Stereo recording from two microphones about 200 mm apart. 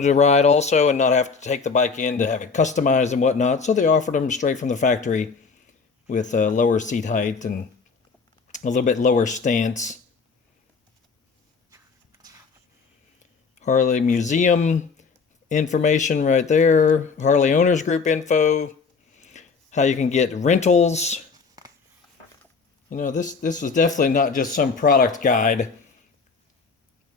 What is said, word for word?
to ride also and not have to take the bike in to have it customized and whatnot. So they offered them straight from the factory with a lower seat height and a little bit lower stance. Harley Museum information right there. Harley Owners Group info. How you can get rentals. You know, this, this was definitely not just some product guide.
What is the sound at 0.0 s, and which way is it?
Speech, 35° left (ahead or behind).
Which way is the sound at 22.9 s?
40° left (ahead or behind).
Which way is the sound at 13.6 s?
35° left (ahead or behind).